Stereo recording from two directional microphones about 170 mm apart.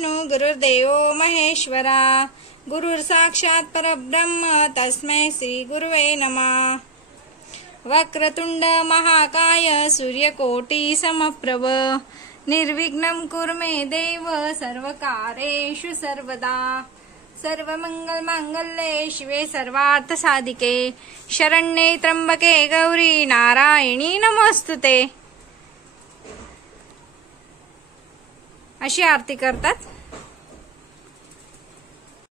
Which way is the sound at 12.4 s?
15° left (ahead or behind).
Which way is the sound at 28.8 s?
Centre (ahead or behind).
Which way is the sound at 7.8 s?
35° left (ahead or behind).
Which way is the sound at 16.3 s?
5° right (ahead or behind).